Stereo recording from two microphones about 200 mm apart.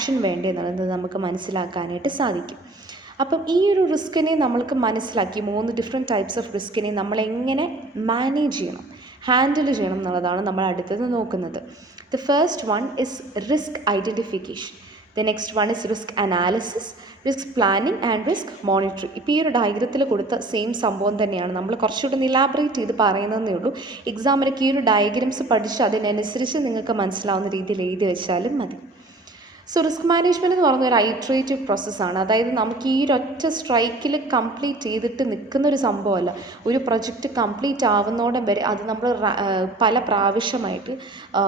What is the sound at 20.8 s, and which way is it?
A woman's voice, 25° right (ahead or behind).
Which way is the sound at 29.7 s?
20° right (ahead or behind).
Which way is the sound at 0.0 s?
20° right (ahead or behind).